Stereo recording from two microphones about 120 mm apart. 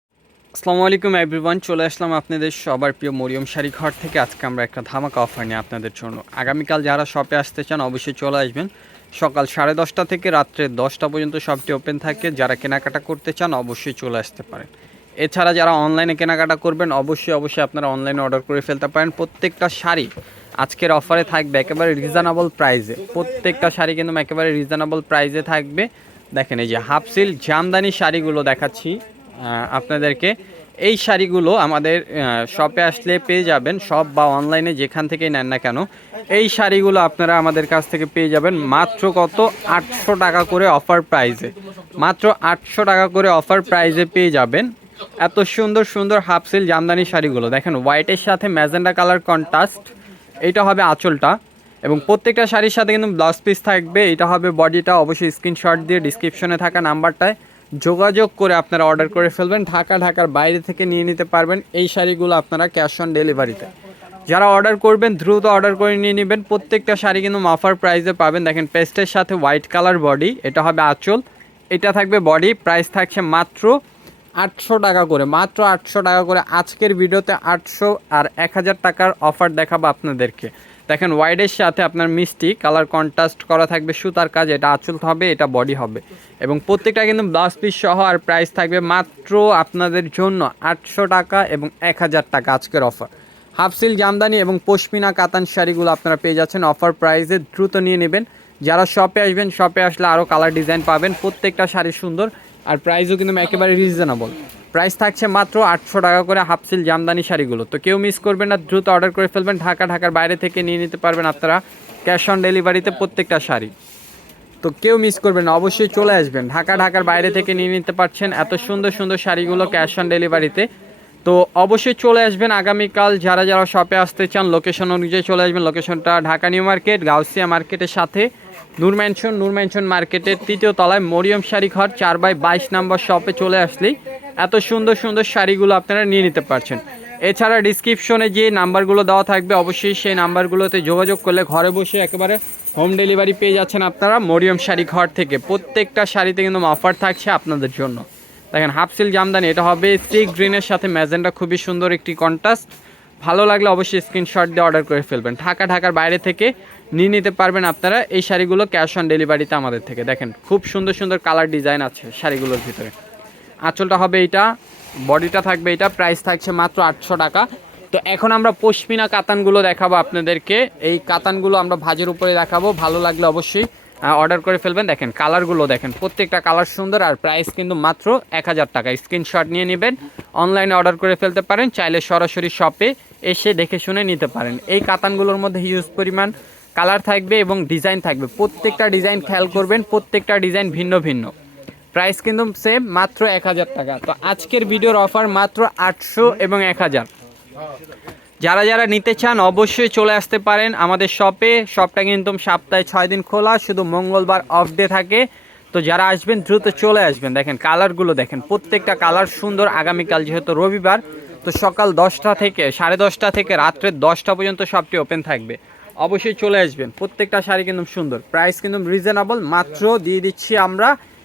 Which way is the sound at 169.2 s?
20° left (ahead or behind).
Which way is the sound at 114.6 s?
30° left (ahead or behind).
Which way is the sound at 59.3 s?
35° left (ahead or behind).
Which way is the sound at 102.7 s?
65° left (ahead or behind).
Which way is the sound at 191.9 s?
20° left (ahead or behind).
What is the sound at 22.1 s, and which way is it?
Speech, 15° left (ahead or behind).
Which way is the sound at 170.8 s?
20° left (ahead or behind).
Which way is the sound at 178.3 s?
5° left (ahead or behind).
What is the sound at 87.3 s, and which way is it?
Speech, 15° right (ahead or behind).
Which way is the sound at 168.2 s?
20° left (ahead or behind).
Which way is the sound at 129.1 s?
25° right (ahead or behind).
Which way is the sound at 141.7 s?
70° left (ahead or behind).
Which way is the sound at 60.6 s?
25° left (ahead or behind).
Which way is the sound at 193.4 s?
45° left (ahead or behind).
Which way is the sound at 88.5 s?
10° right (ahead or behind).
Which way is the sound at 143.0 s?
55° left (ahead or behind).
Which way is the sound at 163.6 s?
10° left (ahead or behind).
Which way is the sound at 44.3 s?
10° left (ahead or behind).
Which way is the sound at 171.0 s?
35° left (ahead or behind).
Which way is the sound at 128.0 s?
15° left (ahead or behind).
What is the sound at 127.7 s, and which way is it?
Speech, 5° right (ahead or behind).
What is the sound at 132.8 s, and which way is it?
Speech, 15° left (ahead or behind).